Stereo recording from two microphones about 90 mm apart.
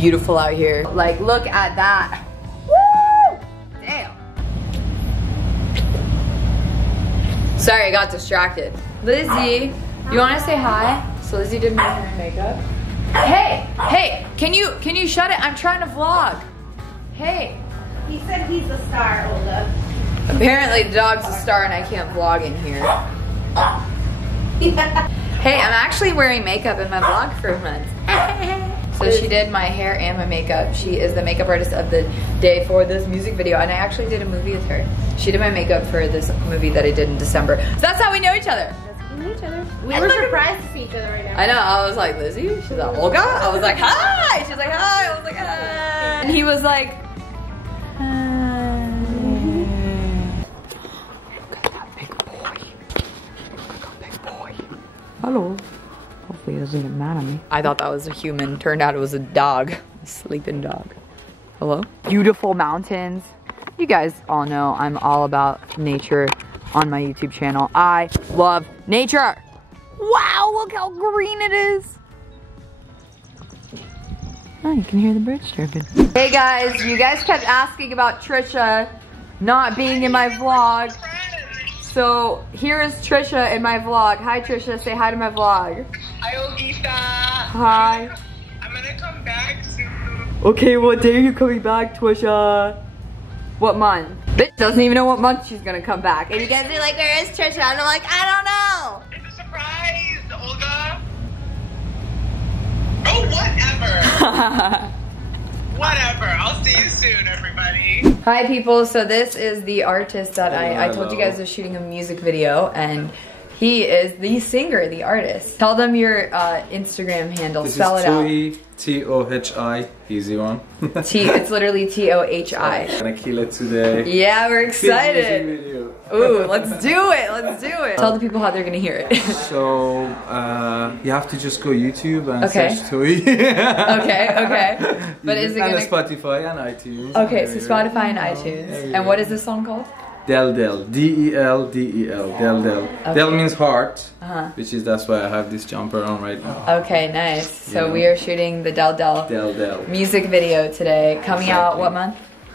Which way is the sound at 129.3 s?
20° right (ahead or behind).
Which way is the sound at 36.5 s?
15° right (ahead or behind).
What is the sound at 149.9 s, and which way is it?
A woman's voice, 10° left (ahead or behind).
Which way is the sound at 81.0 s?
15° left (ahead or behind).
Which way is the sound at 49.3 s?
20° left (ahead or behind).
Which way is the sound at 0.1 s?
20° left (ahead or behind).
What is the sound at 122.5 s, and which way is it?
Speech, 20° right (ahead or behind).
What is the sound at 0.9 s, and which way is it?
Speech, 20° right (ahead or behind).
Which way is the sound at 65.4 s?
15° right (ahead or behind).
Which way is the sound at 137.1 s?
15° left (ahead or behind).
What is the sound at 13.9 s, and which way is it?
A woman's voice, 15° left (ahead or behind).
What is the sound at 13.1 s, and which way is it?
A child's voice, 20° right (ahead or behind).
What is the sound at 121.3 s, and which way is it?
Speech, 15° left (ahead or behind).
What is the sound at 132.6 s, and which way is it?
Speech, 15° right (ahead or behind).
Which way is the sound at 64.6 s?
15° right (ahead or behind).